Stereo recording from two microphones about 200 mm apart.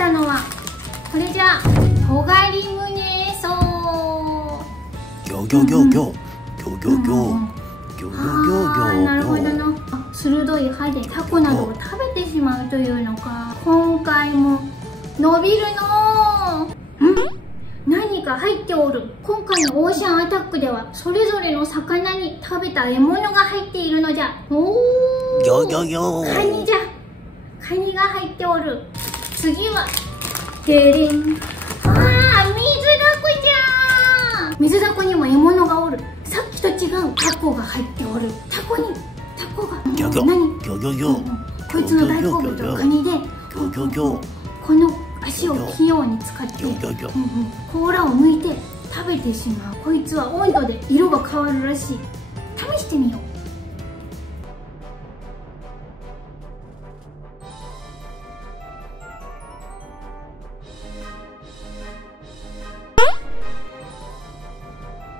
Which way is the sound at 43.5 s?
Centre (ahead or behind).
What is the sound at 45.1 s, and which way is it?
A woman's voice, 20° left (ahead or behind).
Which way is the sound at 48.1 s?
15° left (ahead or behind).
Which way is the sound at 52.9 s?
15° left (ahead or behind).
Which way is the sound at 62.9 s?
25° left (ahead or behind).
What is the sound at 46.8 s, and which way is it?
Speech, centre (ahead or behind).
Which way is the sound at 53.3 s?
Centre (ahead or behind).